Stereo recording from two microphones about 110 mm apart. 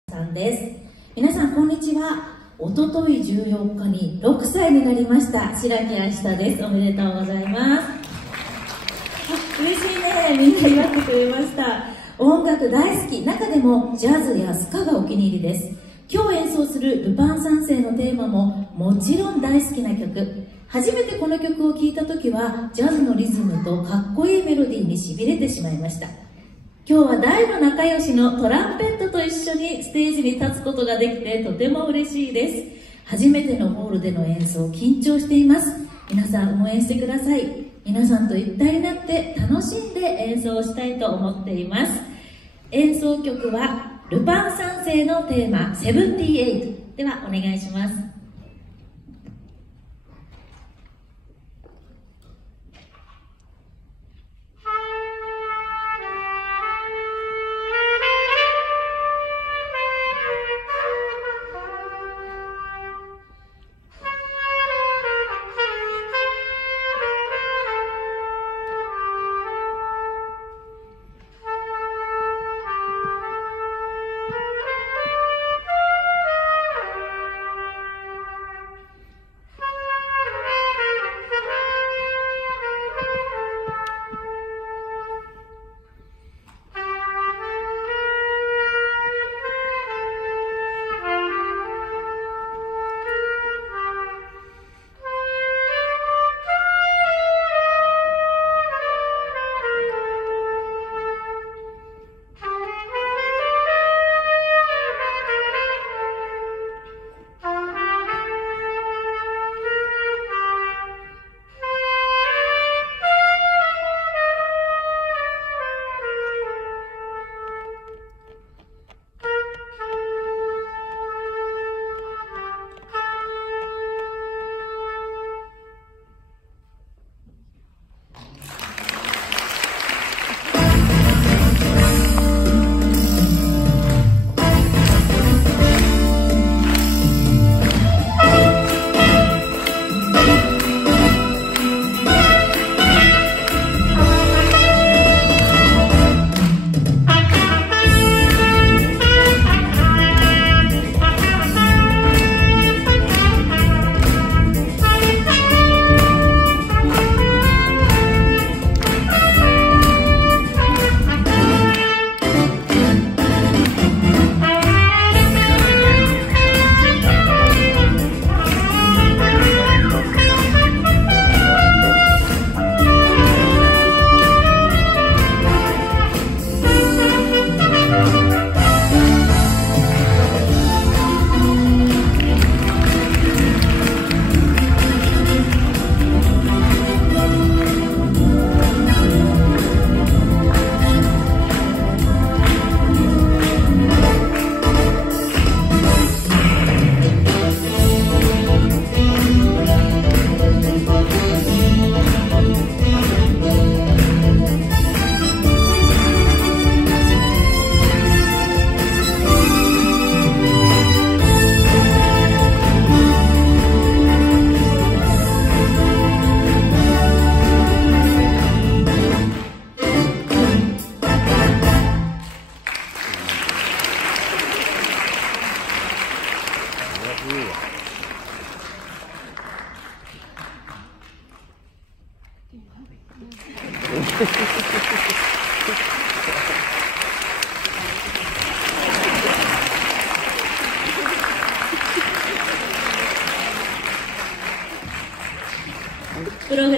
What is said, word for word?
さんです。皆さんこんにちは。おとといじゅうよっかにろくさいになりました白木明日です。おめでとうございます。あ、嬉しいね、みんな祝ってくれました。音楽大好き、中でもジャズやスカがお気に入りです。今日演奏するルパン三世のテーマももちろん大好きな曲。初めてこの曲を聴いた時はジャズのリズムとかっこいいメロディーにしびれてしまいました。今日は大の仲良しのトランペットと一緒にステージに立つことができてとても嬉しいです。初めてのホールでの演奏、緊張しています。皆さん応援してください。皆さんと一体になって楽しんで演奏したいと思っています。演奏曲はルパン三世のテーマセブンティーエイトではお願いします。プログラム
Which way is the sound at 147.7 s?
20° left (ahead or behind).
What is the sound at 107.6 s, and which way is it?
Trumpet, 10° right (ahead or behind).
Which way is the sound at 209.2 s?
15° right (ahead or behind).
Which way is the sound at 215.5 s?
15° right (ahead or behind).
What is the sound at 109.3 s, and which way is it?
Wind instrument, 10° right (ahead or behind).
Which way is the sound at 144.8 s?
20° left (ahead or behind).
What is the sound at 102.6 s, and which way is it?
Music, 5° right (ahead or behind).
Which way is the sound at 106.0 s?
15° right (ahead or behind).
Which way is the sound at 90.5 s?
10° right (ahead or behind).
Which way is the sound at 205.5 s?
15° right (ahead or behind).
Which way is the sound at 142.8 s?
15° right (ahead or behind).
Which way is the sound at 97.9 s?
10° right (ahead or behind).